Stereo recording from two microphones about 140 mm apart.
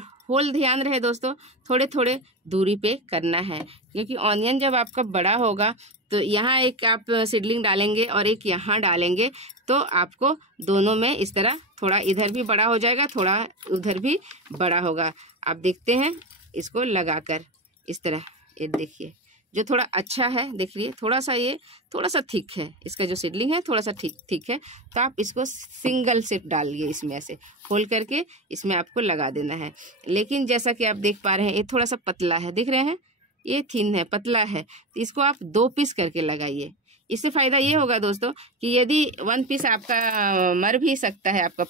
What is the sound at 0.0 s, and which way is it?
Speech, 50° right (ahead or behind).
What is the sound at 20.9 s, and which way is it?
Speech, 45° right (ahead or behind).